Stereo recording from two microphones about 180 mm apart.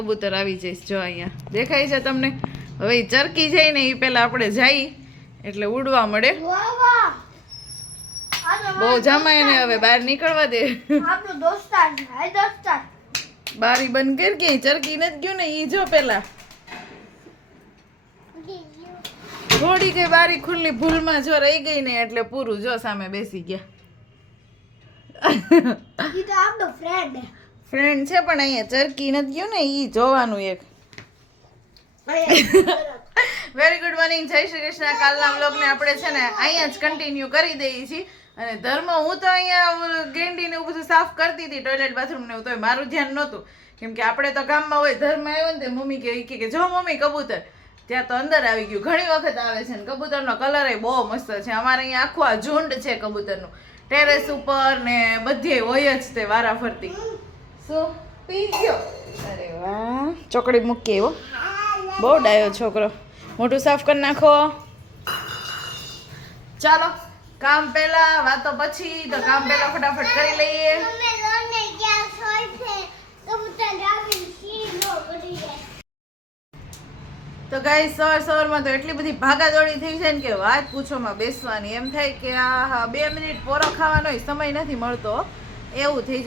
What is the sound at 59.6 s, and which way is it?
Speech, 5° right (ahead or behind).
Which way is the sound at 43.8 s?
Centre (ahead or behind).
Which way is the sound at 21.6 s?
20° right (ahead or behind).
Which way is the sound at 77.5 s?
5° right (ahead or behind).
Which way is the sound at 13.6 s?
10° right (ahead or behind).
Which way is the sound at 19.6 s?
25° right (ahead or behind).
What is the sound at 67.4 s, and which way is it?
A woman's voice, centre (ahead or behind).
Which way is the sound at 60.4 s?
5° left (ahead or behind).